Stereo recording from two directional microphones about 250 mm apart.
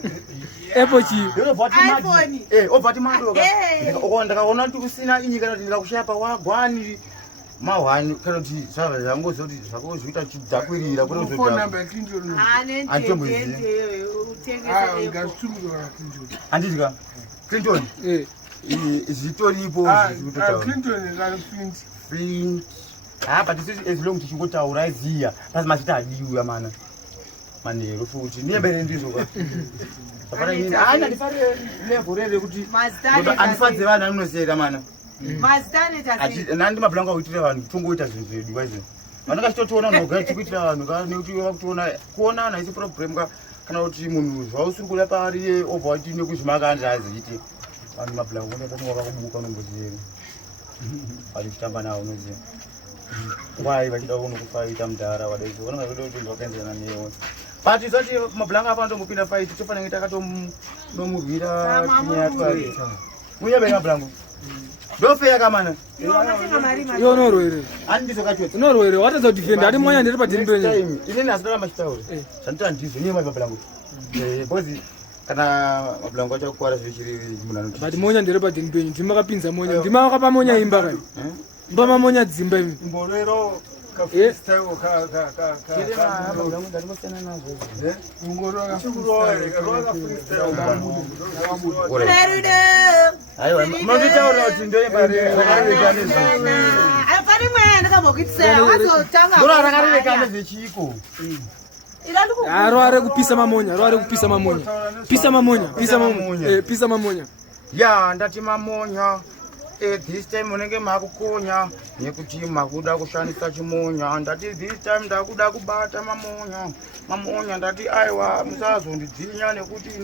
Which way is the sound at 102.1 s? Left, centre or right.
Centre.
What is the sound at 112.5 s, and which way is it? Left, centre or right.
Speech, centre.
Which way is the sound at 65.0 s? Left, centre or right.
Centre.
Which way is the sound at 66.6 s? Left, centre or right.
Left.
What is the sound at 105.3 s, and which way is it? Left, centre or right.
Speech, centre.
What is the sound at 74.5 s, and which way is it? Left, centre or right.
Speech, centre.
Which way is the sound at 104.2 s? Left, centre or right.
Left.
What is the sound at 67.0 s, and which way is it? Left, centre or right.
Speech, centre.